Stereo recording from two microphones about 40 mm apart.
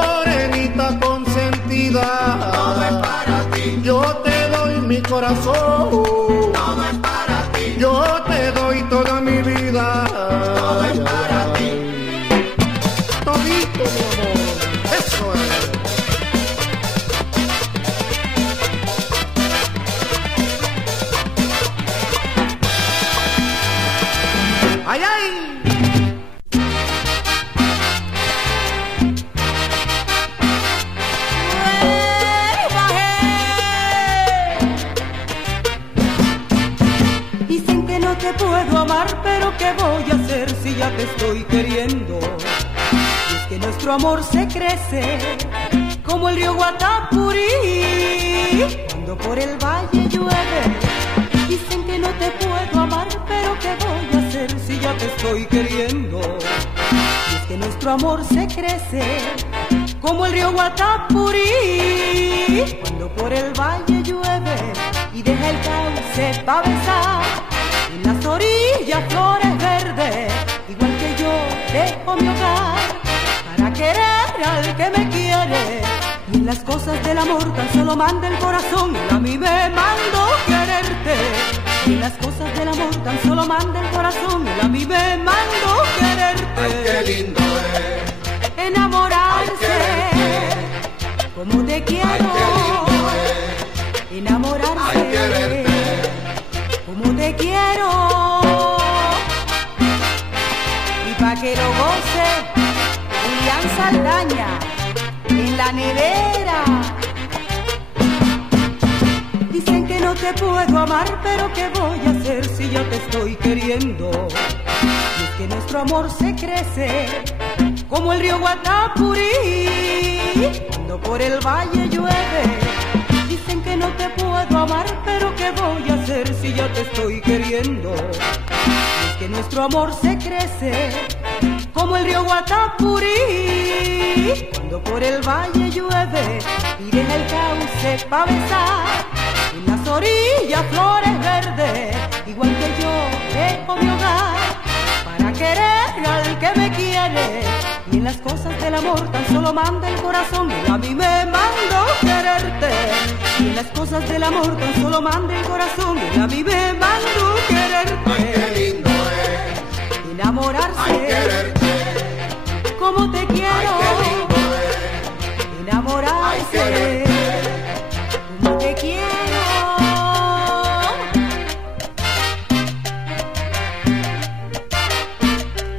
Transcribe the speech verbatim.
Morenita consentida, todo es para ti. Yo te doy mi corazón, todo es para ti. Yo te doy toda mi vida, todo es para ti. Todito, mi amor, eso es. ¡Ay, ay! Dicen que no te puedo amar, pero ¿qué voy a hacer si ya te estoy queriendo? Y es que nuestro amor se crece como el río Guatapurí. Cuando por el valle llueve, dicen que no te puedo amar, pero ¿qué voy a hacer si ya te estoy queriendo? Y es que nuestro amor se crece como el río Guatapurí. Cuando por el valle llueve y deja el cauce pa' besar, en las orillas flores verdes, igual que yo dejo mi hogar para querer al que me quiere. Y en las cosas del amor tan solo manda el corazón, él a mí me mandó quererte. Y en las cosas del amor tan solo manda el corazón, él a mí me mandó quererte. Ay, qué lindo es enamorarse, ay, como te quiero. Ay, qué lindo es enamorarse, ay, quererte, como te quiero. Y pa' que lo goce, Julián Saldaña, en la nevera. Dicen que no te puedo amar, pero ¿qué voy a hacer si ya te estoy queriendo? Y es que nuestro amor se crece como el río Guatapurí. Cuando por el valle llueve, dicen que no te puedo amar, pero ¿qué voy a hacer si ya te estoy queriendo? Y es que nuestro amor se crece como el río Guatapurí. Cuando por el valle llueve y deja el cauce pa' besar, en las orillas flores verdes, igual que yo dejo mi hogar para querer al que me quiere. Y en las cosas del amor tan solo manda el corazón, él a mí me mandó quererte. Y en las cosas del amor tan solo manda el corazón, él a mí me mandó quererte. Ay, qué lindo es enamorarse, ay, quererte, como te quiero. Ay, qué lindo es enamorarse, ay, quererte, como te quiero.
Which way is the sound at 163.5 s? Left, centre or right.
Centre.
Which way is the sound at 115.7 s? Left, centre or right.
Centre.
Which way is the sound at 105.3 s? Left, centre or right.
Centre.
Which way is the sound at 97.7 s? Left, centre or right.
Centre.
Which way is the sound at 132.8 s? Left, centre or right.
Centre.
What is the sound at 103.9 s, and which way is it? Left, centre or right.
Speech, centre.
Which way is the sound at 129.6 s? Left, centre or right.
Centre.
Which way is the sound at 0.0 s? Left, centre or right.
Centre.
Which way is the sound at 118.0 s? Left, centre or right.
Centre.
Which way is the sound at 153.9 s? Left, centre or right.
Centre.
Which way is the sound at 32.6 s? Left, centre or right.
Centre.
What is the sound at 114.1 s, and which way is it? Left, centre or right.
Salsa music, centre.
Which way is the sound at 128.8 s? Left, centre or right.
Centre.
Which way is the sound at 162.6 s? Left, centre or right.
Centre.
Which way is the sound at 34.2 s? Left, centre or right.
Centre.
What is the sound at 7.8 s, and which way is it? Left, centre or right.
Music, centre.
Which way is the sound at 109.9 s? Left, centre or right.
Centre.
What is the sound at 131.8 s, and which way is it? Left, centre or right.
Music, centre.